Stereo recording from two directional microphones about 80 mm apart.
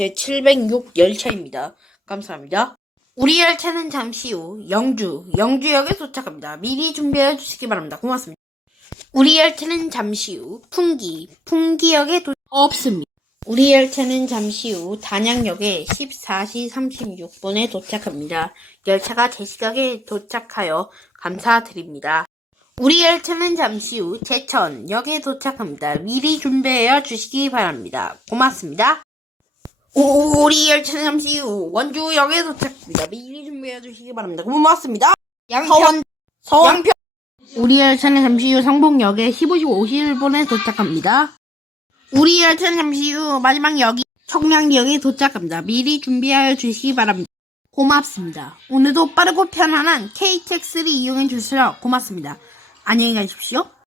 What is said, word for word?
칠백육 열차입니다. 감사합니다. 우리 열차는 잠시 후 영주, 영주역에 도착합니다. 미리 준비해 주시기 바랍니다. 고맙습니다. 우리 열차는 잠시 후 풍기, 풍기역에 도착 없습니다. 우리 열차는 잠시 후 단양역에 십사 시 삼십육 분에 도착합니다. 열차가 제 시각에 도착하여 감사드립니다. 우리 열차는 잠시 후 제천역에 도착합니다. 미리 준비해 주시기 바랍니다. 고맙습니다. 우리 열차는 잠시 후 원주역에 도착합니다. 미리 준비해 주시기 바랍니다. 고맙습니다. 양평, 서원, 양평. 우리 열차는 잠시 후 성북역에 십오 시 오십일 분에 도착합니다. 우리 열차는 잠시 후 마지막 역이 청량역에 도착합니다. 미리 준비하여 주시기 바랍니다. 고맙습니다. 오늘도 빠르고 편안한 케이티엑스를 이용해 주시라 고맙습니다. 안녕히 가십시오.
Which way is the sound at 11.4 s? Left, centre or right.
Right.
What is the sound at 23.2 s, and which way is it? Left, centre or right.
A woman's voice, right.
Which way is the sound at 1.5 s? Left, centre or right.
Centre.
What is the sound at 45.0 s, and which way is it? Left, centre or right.
Speech, centre.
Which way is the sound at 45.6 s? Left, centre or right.
Centre.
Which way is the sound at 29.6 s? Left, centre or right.
Right.